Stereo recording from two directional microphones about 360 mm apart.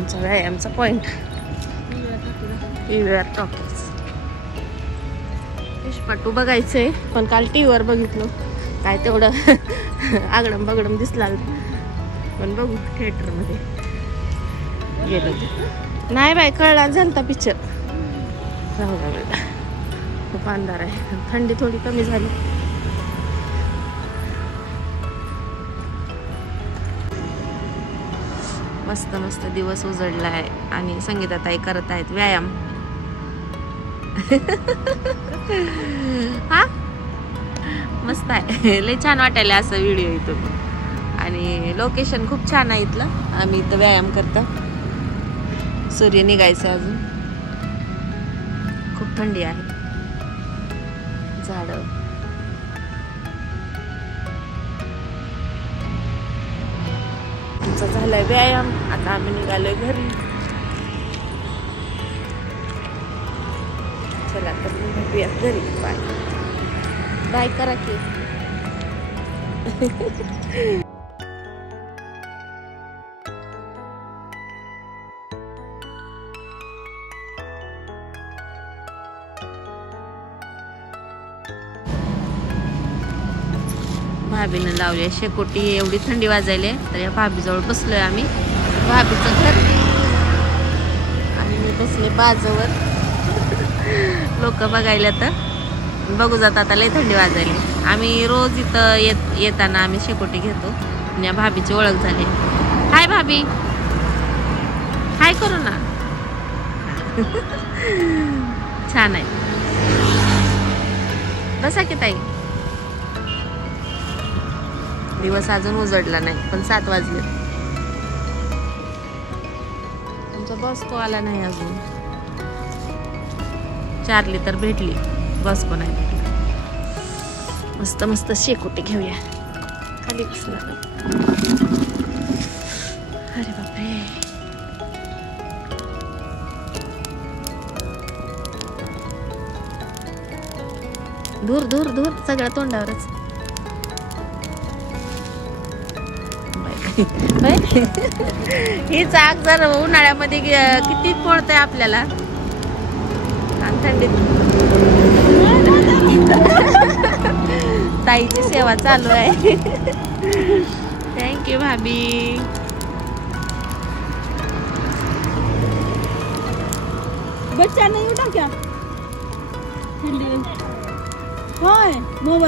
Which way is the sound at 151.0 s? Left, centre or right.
Centre.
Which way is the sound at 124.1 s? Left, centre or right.
Centre.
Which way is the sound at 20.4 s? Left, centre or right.
Centre.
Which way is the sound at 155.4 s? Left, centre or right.
Centre.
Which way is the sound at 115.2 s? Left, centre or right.
Centre.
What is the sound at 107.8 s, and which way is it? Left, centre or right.
Vehicle, centre.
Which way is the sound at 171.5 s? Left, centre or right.
Centre.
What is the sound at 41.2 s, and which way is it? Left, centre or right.
Speech, centre.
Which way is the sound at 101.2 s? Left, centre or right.
Centre.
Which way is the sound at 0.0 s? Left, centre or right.
Centre.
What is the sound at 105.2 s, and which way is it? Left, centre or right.
Speech, centre.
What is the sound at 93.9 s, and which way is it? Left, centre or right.
Speech, centre.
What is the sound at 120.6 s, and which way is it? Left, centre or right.
Speech, centre.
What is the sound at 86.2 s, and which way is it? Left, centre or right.
Speech, centre.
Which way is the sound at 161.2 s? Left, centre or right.
Centre.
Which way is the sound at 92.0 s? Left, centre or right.
Centre.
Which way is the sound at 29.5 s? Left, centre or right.
Centre.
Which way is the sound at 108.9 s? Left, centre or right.
Centre.